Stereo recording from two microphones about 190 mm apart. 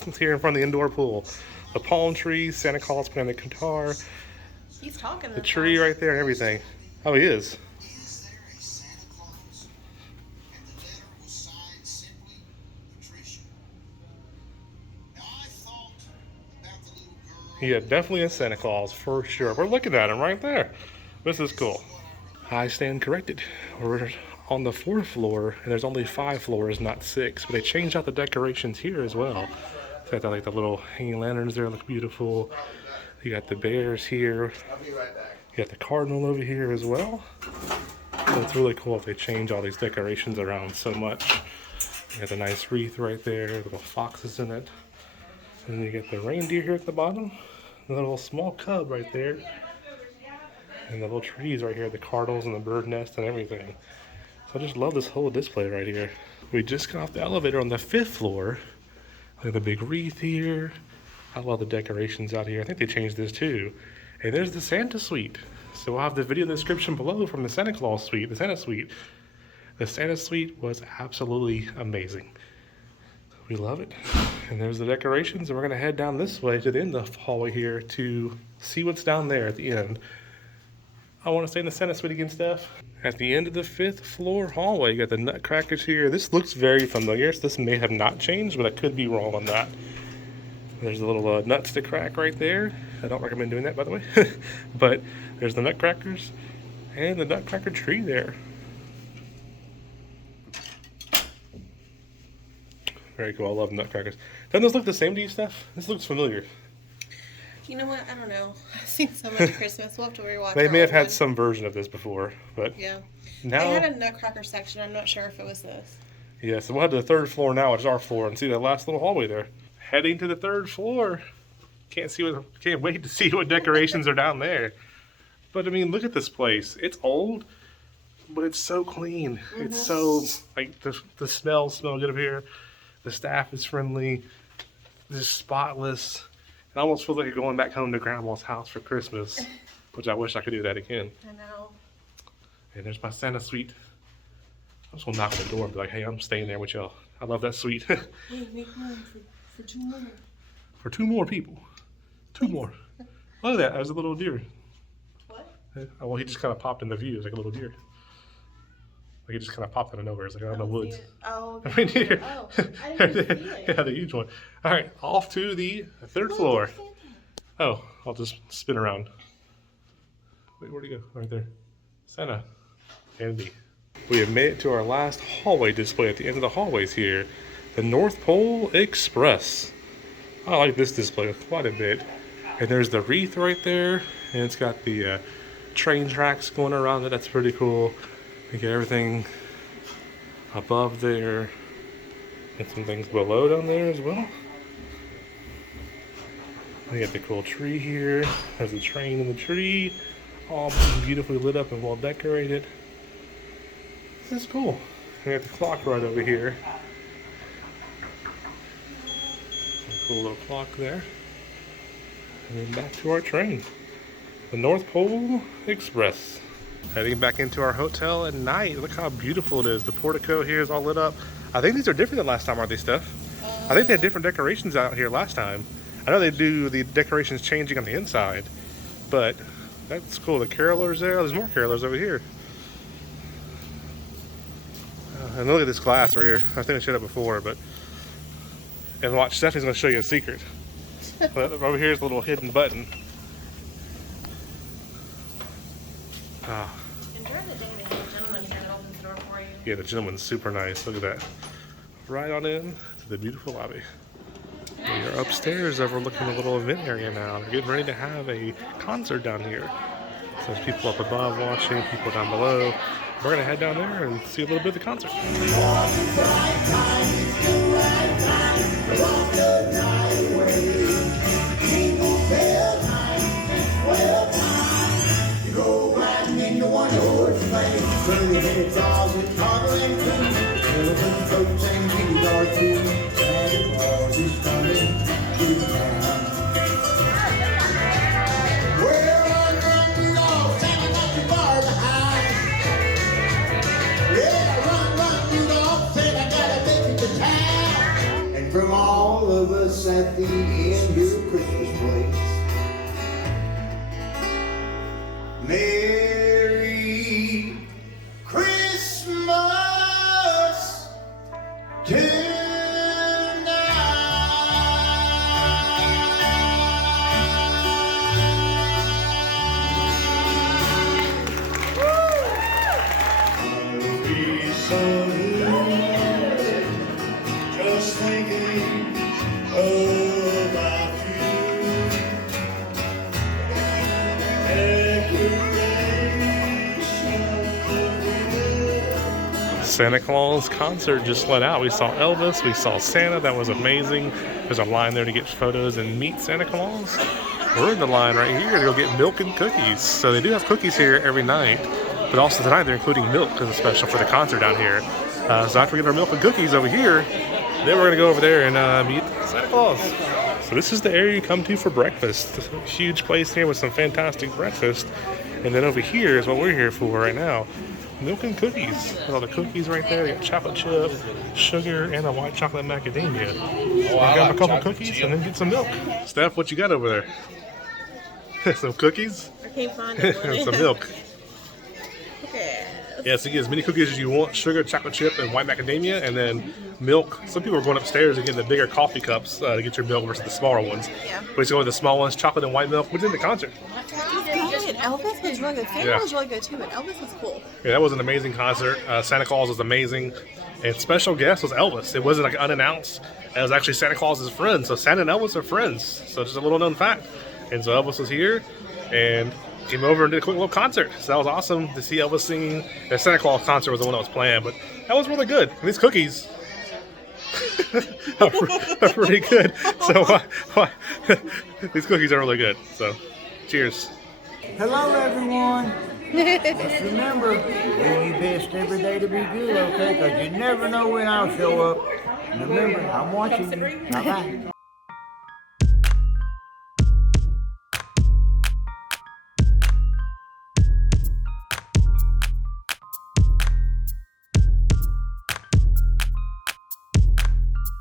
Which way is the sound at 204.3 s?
20° right (ahead or behind).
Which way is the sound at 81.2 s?
10° right (ahead or behind).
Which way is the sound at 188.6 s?
10° right (ahead or behind).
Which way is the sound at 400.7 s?
Centre (ahead or behind).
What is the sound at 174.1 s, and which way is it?
Speech, 15° right (ahead or behind).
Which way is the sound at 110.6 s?
15° right (ahead or behind).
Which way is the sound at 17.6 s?
5° right (ahead or behind).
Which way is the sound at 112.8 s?
60° right (ahead or behind).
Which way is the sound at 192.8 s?
5° right (ahead or behind).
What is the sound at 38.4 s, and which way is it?
Speech, 10° right (ahead or behind).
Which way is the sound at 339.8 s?
10° right (ahead or behind).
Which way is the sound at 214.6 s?
10° right (ahead or behind).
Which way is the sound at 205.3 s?
10° right (ahead or behind).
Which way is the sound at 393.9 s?
65° right (ahead or behind).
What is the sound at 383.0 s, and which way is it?
Speech, 5° left (ahead or behind).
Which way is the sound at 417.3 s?
Centre (ahead or behind).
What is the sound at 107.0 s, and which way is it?
Speech, 65° right (ahead or behind).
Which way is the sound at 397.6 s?
5° left (ahead or behind).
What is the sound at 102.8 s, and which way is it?
Speech, 10° right (ahead or behind).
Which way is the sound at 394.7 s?
25° right (ahead or behind).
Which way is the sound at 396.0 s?
20° right (ahead or behind).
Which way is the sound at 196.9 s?
10° right (ahead or behind).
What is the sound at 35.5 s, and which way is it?
Speech, 5° right (ahead or behind).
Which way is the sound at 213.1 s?
5° right (ahead or behind).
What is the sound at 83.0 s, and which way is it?
Speech, 10° right (ahead or behind).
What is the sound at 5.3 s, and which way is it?
A man's voice, 5° right (ahead or behind).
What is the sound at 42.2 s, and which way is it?
Speech, 10° right (ahead or behind).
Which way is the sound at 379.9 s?
5° left (ahead or behind).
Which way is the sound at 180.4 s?
10° right (ahead or behind).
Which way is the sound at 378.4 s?
Centre (ahead or behind).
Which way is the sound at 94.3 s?
10° right (ahead or behind).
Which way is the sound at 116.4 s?
10° right (ahead or behind).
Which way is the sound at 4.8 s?
35° right (ahead or behind).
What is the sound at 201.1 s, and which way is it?
Speech, 10° right (ahead or behind).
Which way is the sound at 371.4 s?
5° right (ahead or behind).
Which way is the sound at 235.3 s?
20° right (ahead or behind).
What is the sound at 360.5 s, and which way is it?
Speech, 10° right (ahead or behind).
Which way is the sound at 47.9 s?
Centre (ahead or behind).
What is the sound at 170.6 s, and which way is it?
Speech, 15° left (ahead or behind).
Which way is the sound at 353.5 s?
25° right (ahead or behind).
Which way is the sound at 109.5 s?
55° right (ahead or behind).